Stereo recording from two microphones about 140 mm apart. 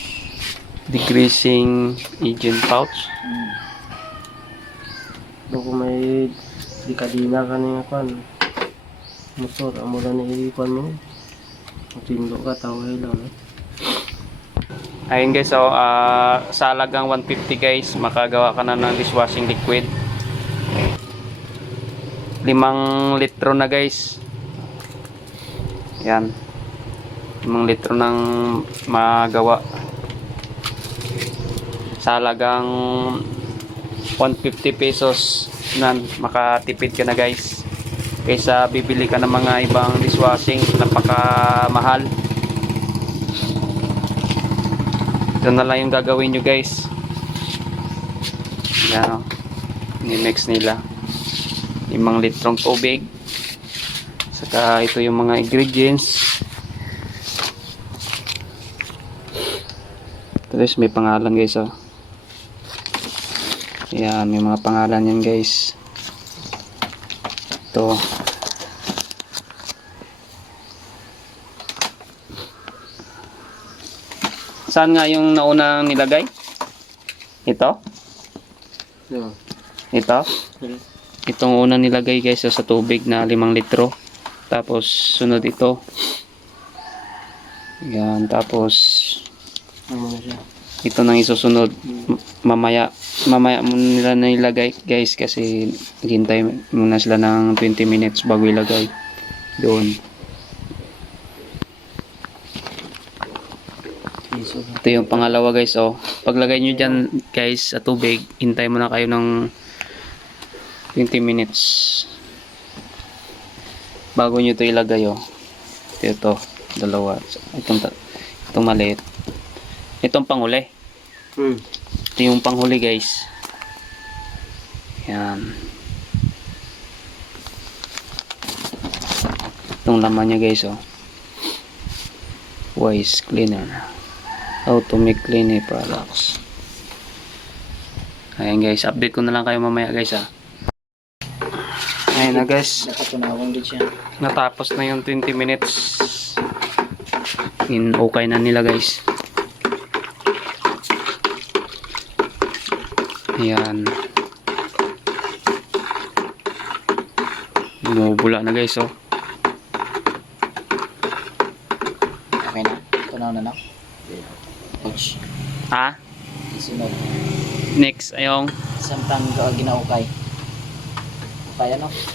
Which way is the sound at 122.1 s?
5° right (ahead or behind).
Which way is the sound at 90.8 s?
10° right (ahead or behind).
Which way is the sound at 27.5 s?
10° right (ahead or behind).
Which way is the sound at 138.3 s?
5° right (ahead or behind).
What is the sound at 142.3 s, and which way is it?
Speech, 5° left (ahead or behind).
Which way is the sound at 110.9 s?
5° right (ahead or behind).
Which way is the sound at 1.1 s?
15° right (ahead or behind).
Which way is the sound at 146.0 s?
5° right (ahead or behind).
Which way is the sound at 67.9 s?
15° right (ahead or behind).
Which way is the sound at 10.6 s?
5° right (ahead or behind).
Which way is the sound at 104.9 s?
5° right (ahead or behind).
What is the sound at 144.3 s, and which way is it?
Speech, centre (ahead or behind).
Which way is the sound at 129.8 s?
Centre (ahead or behind).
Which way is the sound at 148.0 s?
5° right (ahead or behind).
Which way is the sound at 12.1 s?
Centre (ahead or behind).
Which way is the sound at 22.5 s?
10° right (ahead or behind).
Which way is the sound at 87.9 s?
Centre (ahead or behind).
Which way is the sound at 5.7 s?
20° right (ahead or behind).